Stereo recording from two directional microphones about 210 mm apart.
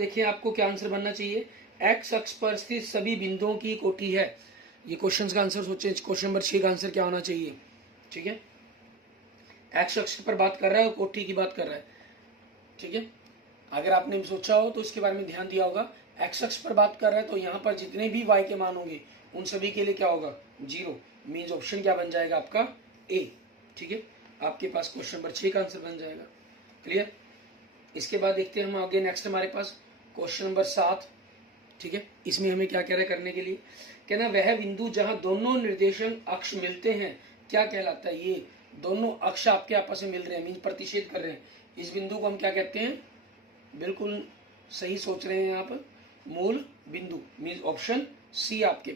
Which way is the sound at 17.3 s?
50° right (ahead or behind).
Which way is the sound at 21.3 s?
55° right (ahead or behind).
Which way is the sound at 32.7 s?
45° right (ahead or behind).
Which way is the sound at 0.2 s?
45° right (ahead or behind).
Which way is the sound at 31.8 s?
50° right (ahead or behind).